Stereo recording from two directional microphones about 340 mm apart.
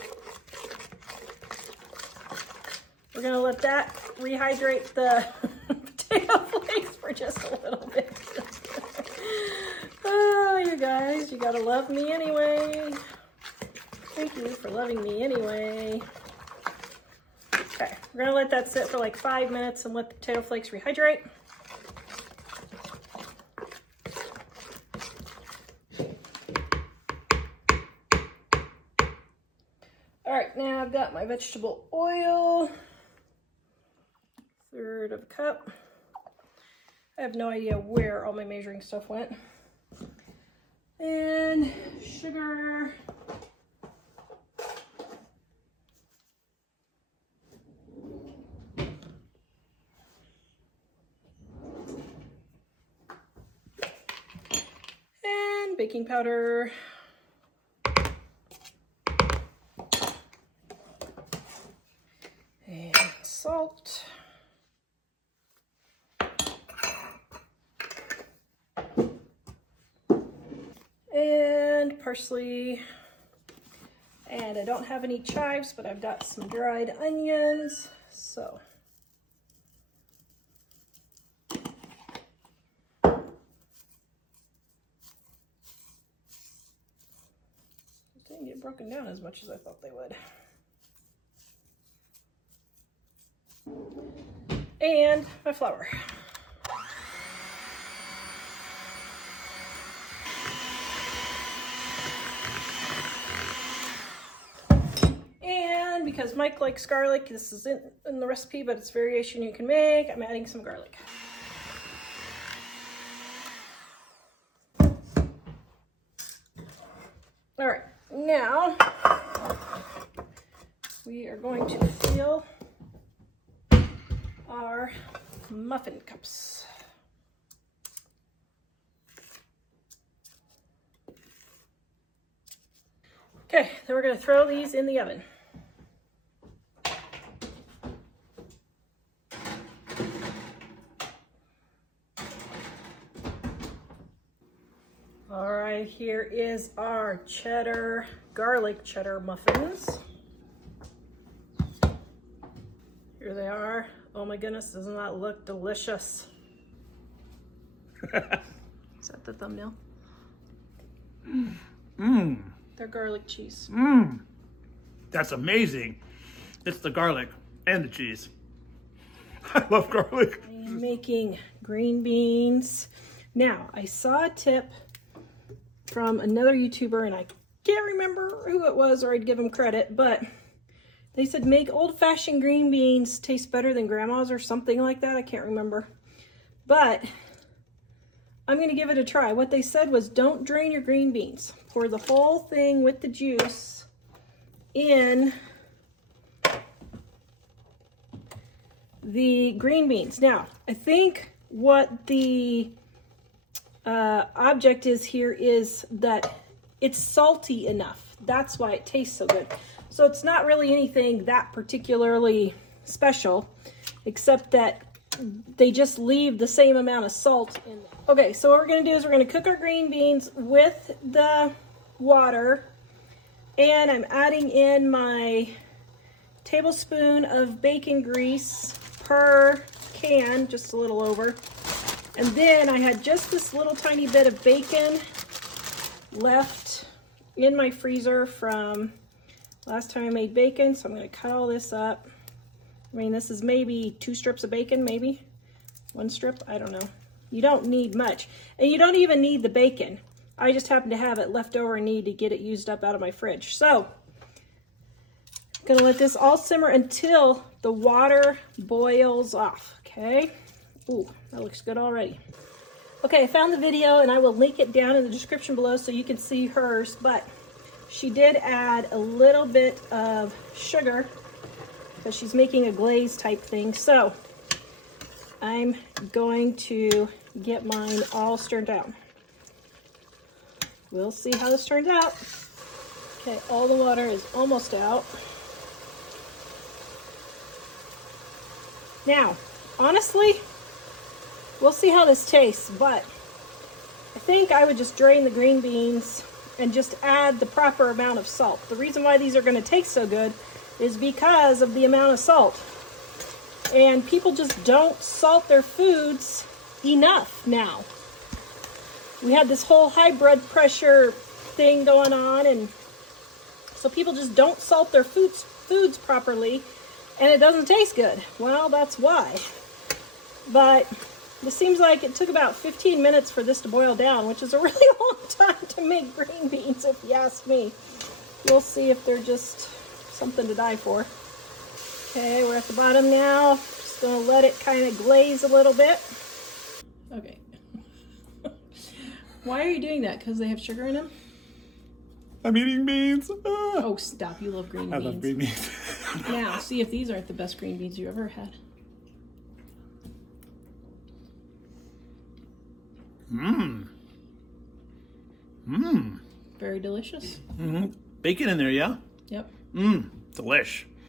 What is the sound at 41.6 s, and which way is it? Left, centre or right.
A woman's voice, centre.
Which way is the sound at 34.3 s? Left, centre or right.
Centre.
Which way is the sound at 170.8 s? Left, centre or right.
Centre.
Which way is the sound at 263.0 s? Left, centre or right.
Centre.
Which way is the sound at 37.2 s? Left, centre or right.
Centre.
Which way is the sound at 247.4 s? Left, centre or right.
Centre.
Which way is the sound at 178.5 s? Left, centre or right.
Centre.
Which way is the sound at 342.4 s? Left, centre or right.
Centre.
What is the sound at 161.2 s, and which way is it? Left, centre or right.
A woman's voice, centre.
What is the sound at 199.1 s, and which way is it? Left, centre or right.
Speech, left.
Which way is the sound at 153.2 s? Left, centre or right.
Centre.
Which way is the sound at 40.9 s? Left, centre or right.
Centre.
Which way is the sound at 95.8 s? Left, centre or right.
Centre.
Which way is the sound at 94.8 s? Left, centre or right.
Centre.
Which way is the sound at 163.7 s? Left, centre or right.
Centre.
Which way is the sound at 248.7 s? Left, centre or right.
Centre.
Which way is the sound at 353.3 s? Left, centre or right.
Centre.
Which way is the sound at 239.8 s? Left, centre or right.
Centre.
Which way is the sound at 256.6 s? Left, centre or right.
Left.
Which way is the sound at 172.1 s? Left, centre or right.
Left.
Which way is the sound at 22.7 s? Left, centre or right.
Centre.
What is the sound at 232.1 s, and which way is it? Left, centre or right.
Speech, left.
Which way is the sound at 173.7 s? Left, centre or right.
Centre.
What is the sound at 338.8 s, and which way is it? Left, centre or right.
A woman's voice, centre.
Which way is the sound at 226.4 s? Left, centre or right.
Centre.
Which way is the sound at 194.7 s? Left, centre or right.
Left.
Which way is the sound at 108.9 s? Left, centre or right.
Centre.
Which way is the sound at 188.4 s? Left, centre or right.
Centre.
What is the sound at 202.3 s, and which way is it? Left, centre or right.
Speech, centre.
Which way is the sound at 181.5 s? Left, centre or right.
Centre.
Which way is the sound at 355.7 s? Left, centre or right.
Centre.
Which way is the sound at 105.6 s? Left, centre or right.
Centre.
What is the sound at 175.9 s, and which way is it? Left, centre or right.
Speech, centre.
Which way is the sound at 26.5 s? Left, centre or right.
Centre.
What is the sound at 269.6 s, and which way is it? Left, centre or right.
A woman's voice, left.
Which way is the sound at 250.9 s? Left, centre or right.
Centre.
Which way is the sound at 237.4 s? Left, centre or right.
Centre.